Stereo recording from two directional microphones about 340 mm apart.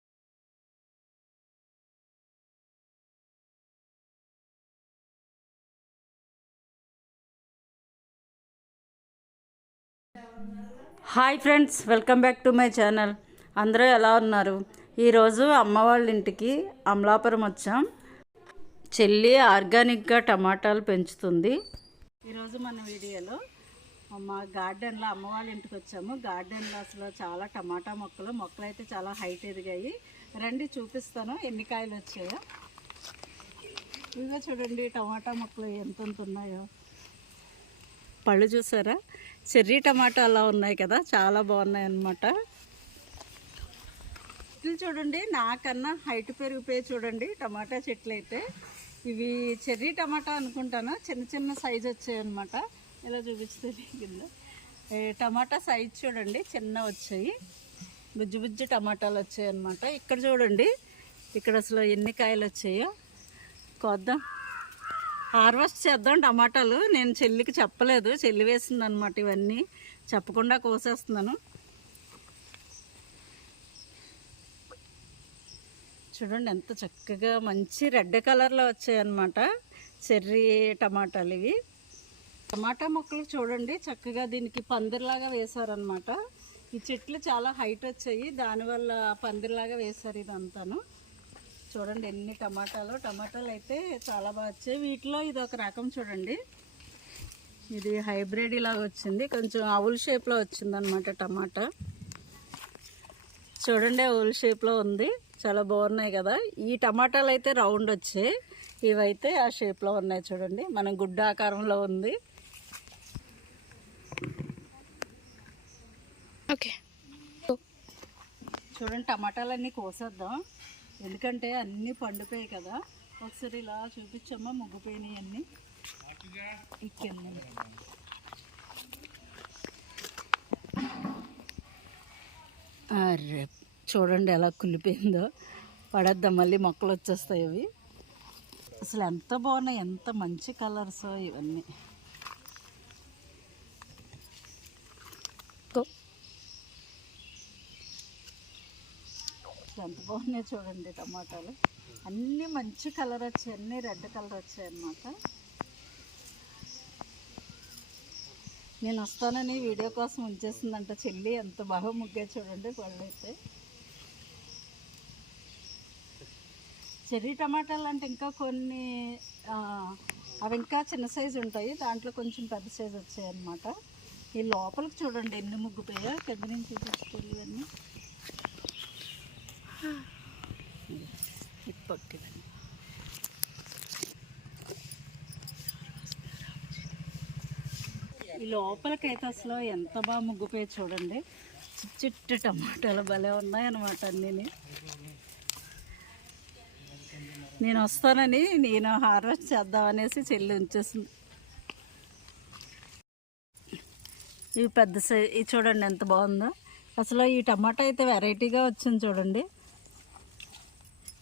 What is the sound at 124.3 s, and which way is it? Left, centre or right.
Speech, centre.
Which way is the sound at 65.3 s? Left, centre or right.
Right.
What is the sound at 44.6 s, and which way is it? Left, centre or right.
A woman's voice, centre.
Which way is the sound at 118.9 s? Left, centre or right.
Centre.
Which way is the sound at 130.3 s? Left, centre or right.
Centre.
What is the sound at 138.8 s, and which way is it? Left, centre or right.
Speech, centre.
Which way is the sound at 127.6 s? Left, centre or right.
Centre.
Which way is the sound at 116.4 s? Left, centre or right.
Centre.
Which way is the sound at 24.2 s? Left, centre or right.
Centre.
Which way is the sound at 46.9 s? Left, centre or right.
Centre.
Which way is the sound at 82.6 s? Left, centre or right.
Centre.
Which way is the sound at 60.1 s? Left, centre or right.
Right.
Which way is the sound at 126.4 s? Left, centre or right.
Right.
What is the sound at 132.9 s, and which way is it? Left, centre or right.
A woman's voice, right.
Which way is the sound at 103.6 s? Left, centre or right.
Centre.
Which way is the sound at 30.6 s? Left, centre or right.
Centre.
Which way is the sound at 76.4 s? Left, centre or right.
Right.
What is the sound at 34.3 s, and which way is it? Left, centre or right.
A woman's voice, centre.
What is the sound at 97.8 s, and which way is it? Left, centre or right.
Speech, centre.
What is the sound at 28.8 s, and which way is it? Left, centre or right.
A woman's voice, centre.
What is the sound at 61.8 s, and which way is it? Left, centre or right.
Speech, right.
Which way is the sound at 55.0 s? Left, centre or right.
Right.